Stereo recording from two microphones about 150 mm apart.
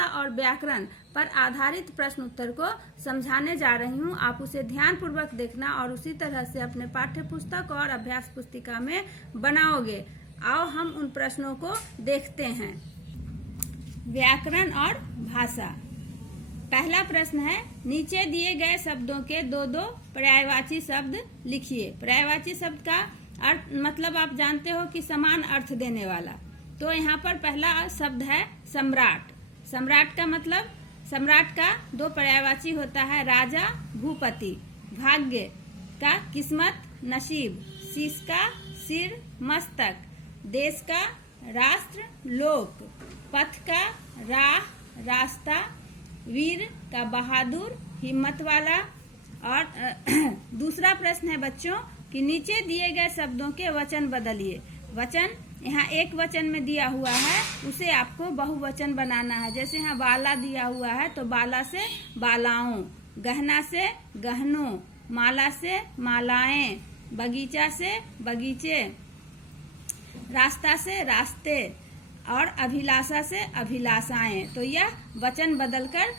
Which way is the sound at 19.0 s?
50° left (ahead or behind).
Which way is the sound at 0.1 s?
30° left (ahead or behind).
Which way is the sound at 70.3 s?
45° left (ahead or behind).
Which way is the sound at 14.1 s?
45° left (ahead or behind).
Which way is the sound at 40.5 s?
45° left (ahead or behind).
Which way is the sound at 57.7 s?
45° left (ahead or behind).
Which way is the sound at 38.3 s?
45° left (ahead or behind).